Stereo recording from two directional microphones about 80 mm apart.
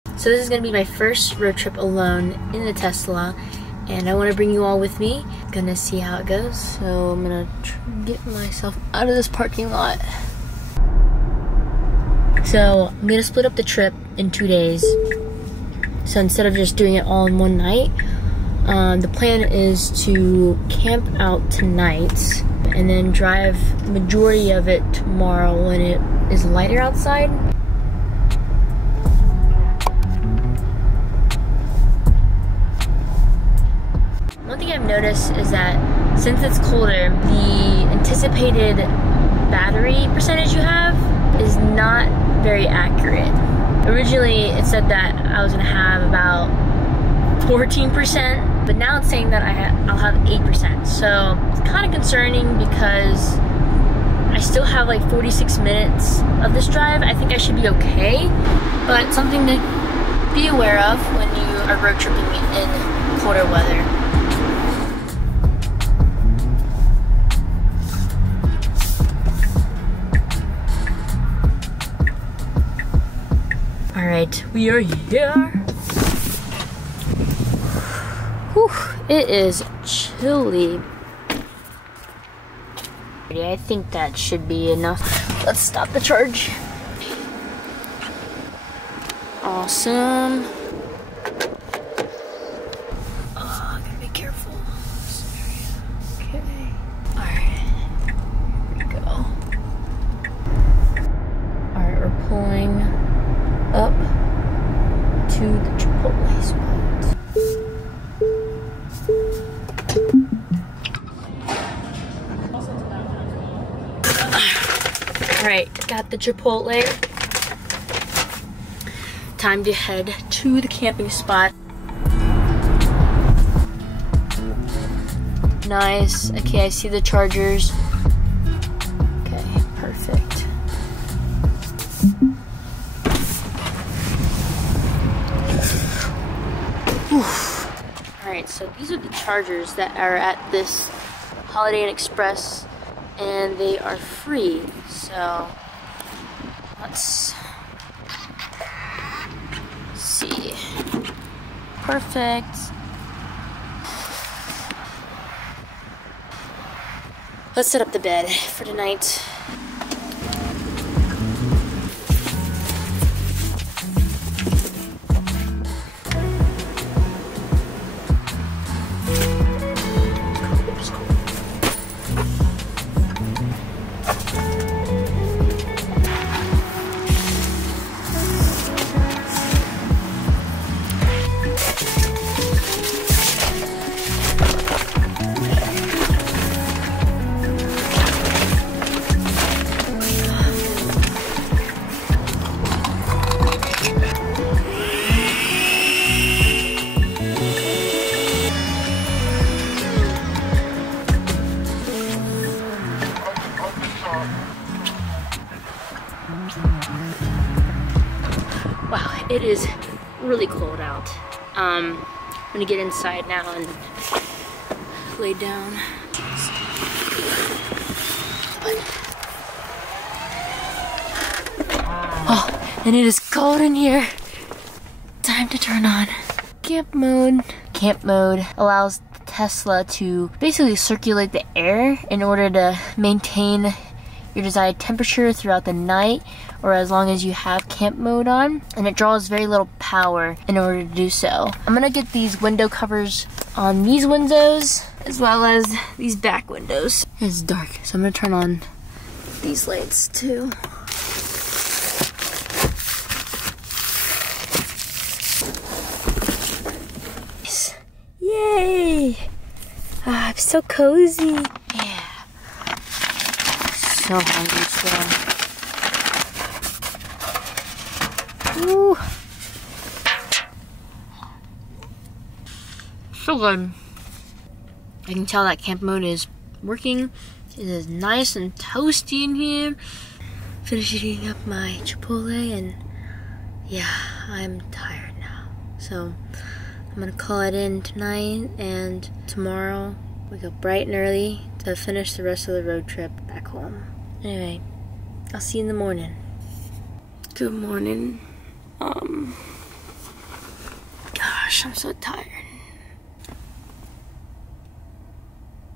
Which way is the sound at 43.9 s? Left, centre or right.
Centre.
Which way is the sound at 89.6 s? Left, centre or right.
Centre.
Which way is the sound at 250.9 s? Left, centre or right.
Centre.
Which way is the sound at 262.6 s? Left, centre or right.
Centre.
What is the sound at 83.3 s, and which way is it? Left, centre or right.
Speech, left.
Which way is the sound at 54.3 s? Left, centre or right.
Centre.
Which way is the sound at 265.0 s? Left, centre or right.
Centre.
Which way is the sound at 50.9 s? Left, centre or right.
Centre.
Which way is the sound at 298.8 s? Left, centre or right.
Centre.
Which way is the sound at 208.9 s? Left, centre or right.
Centre.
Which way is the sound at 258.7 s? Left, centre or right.
Centre.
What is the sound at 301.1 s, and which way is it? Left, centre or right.
Whispering, centre.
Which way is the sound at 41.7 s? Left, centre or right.
Centre.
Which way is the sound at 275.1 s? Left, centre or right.
Centre.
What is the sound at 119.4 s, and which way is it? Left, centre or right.
A woman's voice, centre.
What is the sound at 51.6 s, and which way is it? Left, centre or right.
Speech, centre.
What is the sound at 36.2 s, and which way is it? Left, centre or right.
Speech, centre.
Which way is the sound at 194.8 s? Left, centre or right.
Centre.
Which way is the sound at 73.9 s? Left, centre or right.
Centre.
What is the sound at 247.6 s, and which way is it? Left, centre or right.
Speech, centre.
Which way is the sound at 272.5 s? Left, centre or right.
Centre.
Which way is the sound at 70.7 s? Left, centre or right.
Centre.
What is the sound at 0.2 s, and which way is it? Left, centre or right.
Speech, centre.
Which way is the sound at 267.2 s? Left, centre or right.
Centre.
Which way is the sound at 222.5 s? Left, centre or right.
Centre.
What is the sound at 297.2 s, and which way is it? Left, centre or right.
Speech, centre.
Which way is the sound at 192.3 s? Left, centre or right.
Centre.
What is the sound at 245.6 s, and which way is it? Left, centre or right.
Speech, centre.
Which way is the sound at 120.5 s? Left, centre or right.
Centre.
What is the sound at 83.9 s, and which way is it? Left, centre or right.
Speech, centre.